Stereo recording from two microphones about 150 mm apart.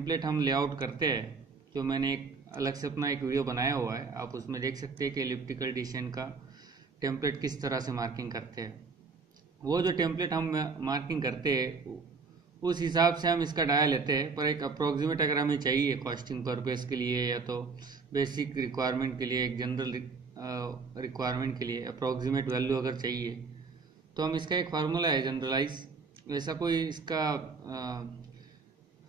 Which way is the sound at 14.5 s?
25° right (ahead or behind).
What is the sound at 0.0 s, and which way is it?
Speech, 25° right (ahead or behind).